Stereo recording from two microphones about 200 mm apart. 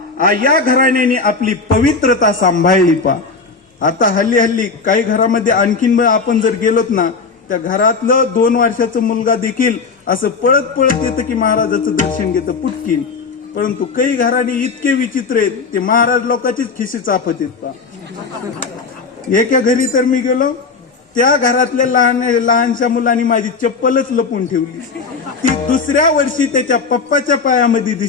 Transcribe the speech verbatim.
या घराण्याने आपली पवित्रता सांभाळली पा. आता हल्ली हल्ली काही घरामध्ये आणखीन आपण जर गेलोत ना, त्या घरातलं दोन वर्षाचं मुलगा देखील असं पळत पळत येतं की महाराजाचं दर्शन घेतं पुटकीन. परंतु काही घराने इतके विचित्र आहेत, ते महाराज लोकांचीच खिशी चापत आहेत पा. एका घरी तर मी गेलो, त्या घरातल्या लहान लहानशा मुलांनी माझी चप्पलच लपून ठेवली. ती दुसऱ्या वर्षी त्याच्या पप्पाच्या पायामध्ये दिसली.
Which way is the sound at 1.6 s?
45° left (ahead or behind).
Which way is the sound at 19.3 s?
45° left (ahead or behind).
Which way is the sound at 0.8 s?
45° right (ahead or behind).